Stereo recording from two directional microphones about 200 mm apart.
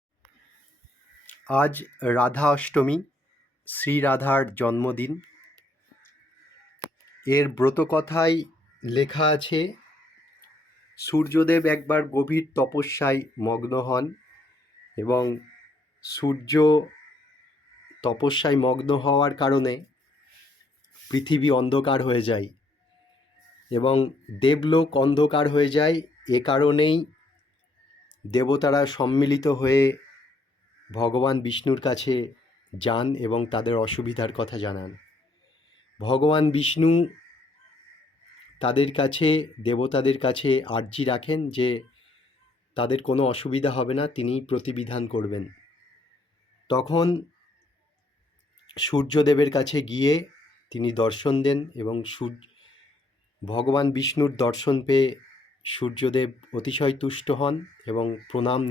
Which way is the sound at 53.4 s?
20° left (ahead or behind).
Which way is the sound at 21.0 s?
20° left (ahead or behind).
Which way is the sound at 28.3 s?
20° left (ahead or behind).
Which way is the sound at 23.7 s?
30° left (ahead or behind).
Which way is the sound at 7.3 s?
15° left (ahead or behind).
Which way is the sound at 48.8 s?
20° left (ahead or behind).